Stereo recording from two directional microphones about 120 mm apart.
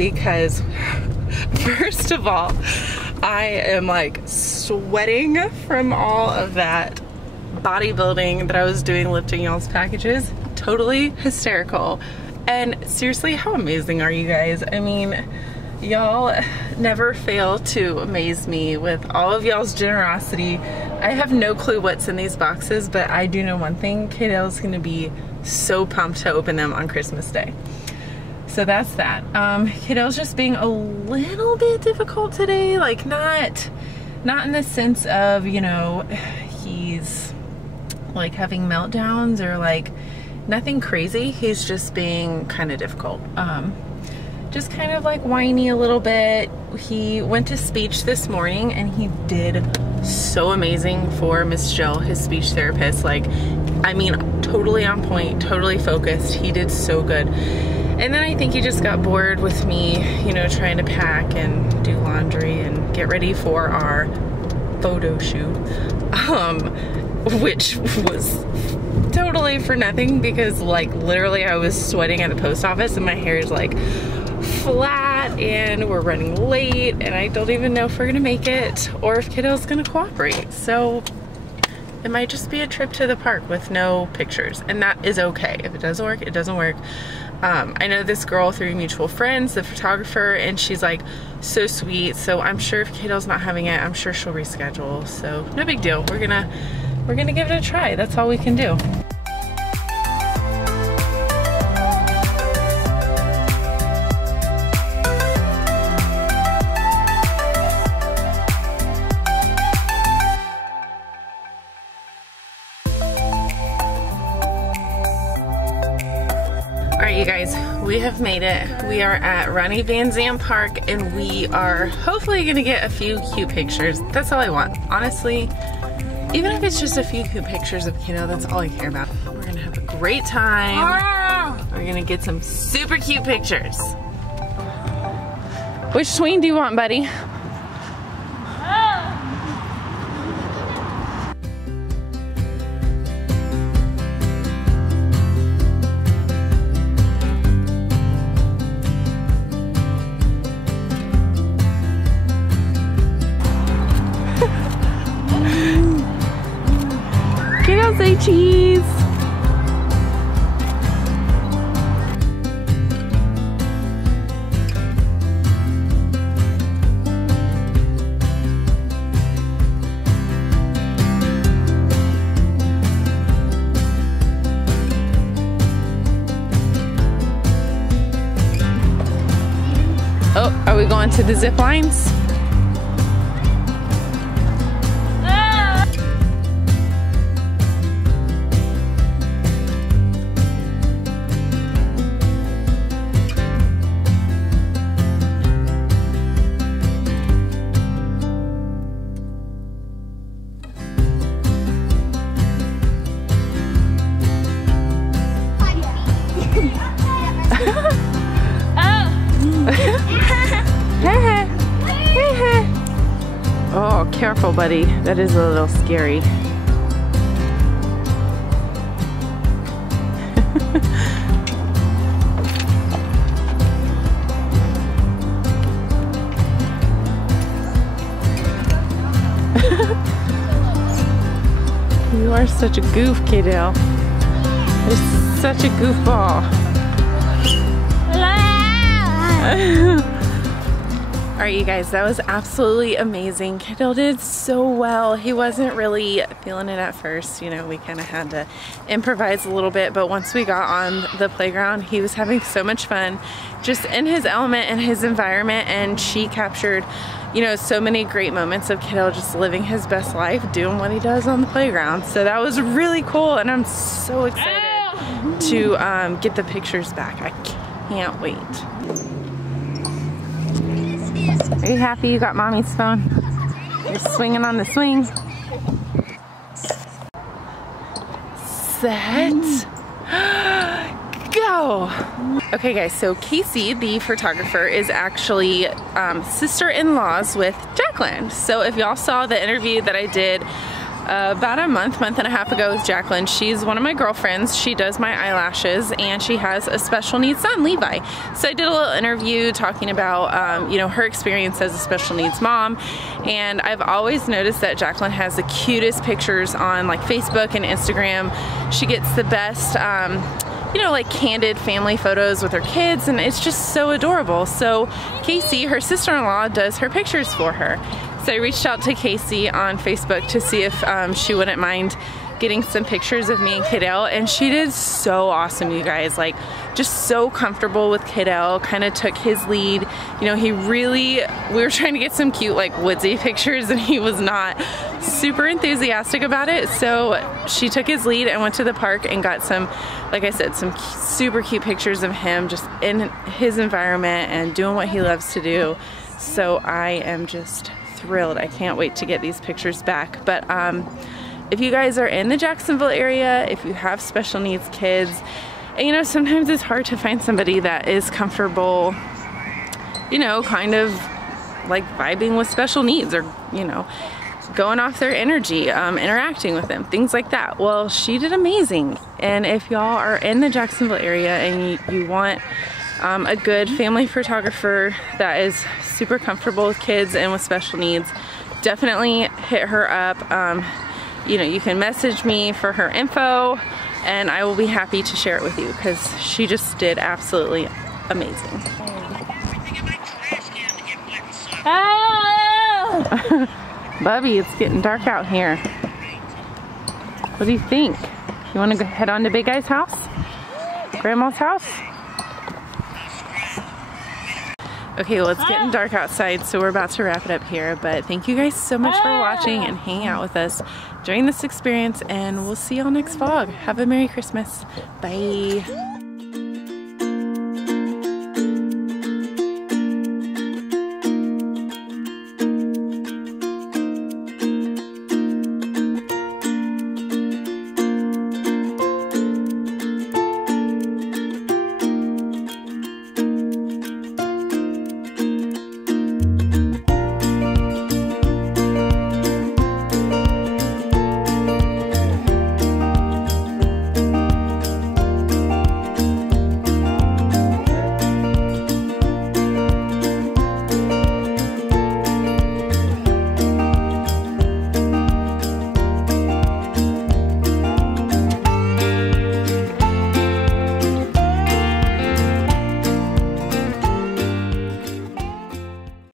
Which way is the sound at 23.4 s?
15° left (ahead or behind).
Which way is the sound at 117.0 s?
Centre (ahead or behind).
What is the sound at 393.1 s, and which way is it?
Speech, 10° left (ahead or behind).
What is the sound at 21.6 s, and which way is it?
A woman's voice, centre (ahead or behind).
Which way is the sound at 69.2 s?
Centre (ahead or behind).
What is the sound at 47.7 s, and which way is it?
Speech, centre (ahead or behind).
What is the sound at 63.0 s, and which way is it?
Speech, centre (ahead or behind).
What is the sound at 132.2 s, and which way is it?
Speech, 5° left (ahead or behind).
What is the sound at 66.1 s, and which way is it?
Speech, centre (ahead or behind).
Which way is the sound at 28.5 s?
10° left (ahead or behind).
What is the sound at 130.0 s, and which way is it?
Speech, centre (ahead or behind).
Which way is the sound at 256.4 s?
Centre (ahead or behind).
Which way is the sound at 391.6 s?
Centre (ahead or behind).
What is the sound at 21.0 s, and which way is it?
Speech, 15° left (ahead or behind).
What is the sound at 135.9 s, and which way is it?
Speech, centre (ahead or behind).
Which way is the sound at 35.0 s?
10° left (ahead or behind).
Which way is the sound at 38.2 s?
15° left (ahead or behind).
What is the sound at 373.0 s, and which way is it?
Speech, 5° right (ahead or behind).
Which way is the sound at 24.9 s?
Centre (ahead or behind).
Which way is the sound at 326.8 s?
Centre (ahead or behind).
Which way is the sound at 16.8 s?
15° left (ahead or behind).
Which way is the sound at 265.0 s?
Centre (ahead or behind).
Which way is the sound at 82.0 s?
Centre (ahead or behind).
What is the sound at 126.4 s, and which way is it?
Speech, centre (ahead or behind).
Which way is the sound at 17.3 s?
Centre (ahead or behind).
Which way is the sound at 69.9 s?
Centre (ahead or behind).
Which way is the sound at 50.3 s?
Centre (ahead or behind).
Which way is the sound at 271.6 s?
20° left (ahead or behind).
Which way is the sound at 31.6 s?
Centre (ahead or behind).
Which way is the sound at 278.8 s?
5° right (ahead or behind).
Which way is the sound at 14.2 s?
15° left (ahead or behind).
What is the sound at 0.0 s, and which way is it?
A woman's voice, centre (ahead or behind).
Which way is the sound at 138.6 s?
Centre (ahead or behind).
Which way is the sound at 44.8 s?
20° left (ahead or behind).